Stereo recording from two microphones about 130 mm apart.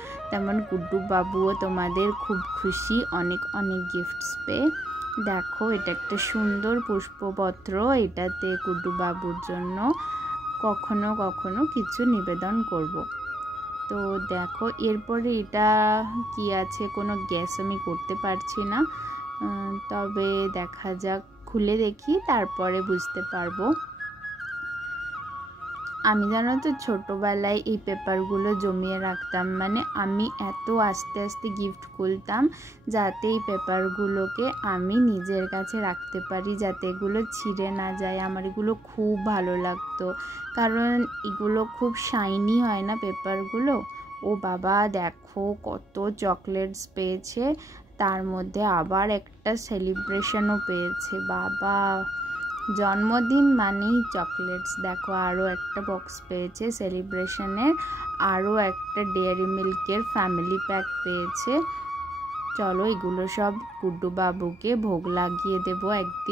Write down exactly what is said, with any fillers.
তেমন গুড্ডু বাবুও তোমাদের খুব খুশি অনেক অনেক গিফটস পেয়ে। দেখো এটা একটা সুন্দর পুষ্পপত্র, এটাতে গুড্ডু বাবুর জন্য কখনো কখনো কিছু নিবেদন করব। তো দেখো এরপরে এটা কি আছে কোনো গ্যাস আমি করতে পারছি না, তবে দেখা যাক, খুলে দেখি তারপরে বুঝতে পারবো। আমি জানো তো ছোটোবেলায় এই পেপারগুলো জমিয়ে রাখতাম, মানে আমি এত আস্তে আস্তে গিফট খুলতাম যাতে এই পেপারগুলোকে আমি নিজের কাছে রাখতে পারি, যাতে এগুলো ছিঁড়ে না যায়। আমার এগুলো খুব ভালো লাগতো, কারণ এগুলো খুব শাইনি হয় না পেপারগুলো। ও বাবা দেখো কত চকলেটস পেয়েছে, তার মধ্যে আবার একটা সেলিব্রেশনও পেয়েছে। বাবা জন্মদিন মানেই চকলেটস। দেখো আরও একটা বক্স পেয়েছে সেলিব্রেশনের, আরও একটা ডেয়ারি মিল্কের ফ্যামিলি প্যাক পেয়েছে। চলো এগুলো সব গুড্ডু বাবুকে ভোগ লাগিয়ে দেবো একদিন।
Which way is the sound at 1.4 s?
20° right (ahead or behind).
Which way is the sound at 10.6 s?
20° right (ahead or behind).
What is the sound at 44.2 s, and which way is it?
Speech, 25° right (ahead or behind).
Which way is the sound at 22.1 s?
25° right (ahead or behind).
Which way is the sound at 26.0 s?
25° right (ahead or behind).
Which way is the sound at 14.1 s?
25° right (ahead or behind).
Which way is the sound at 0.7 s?
Centre (ahead or behind).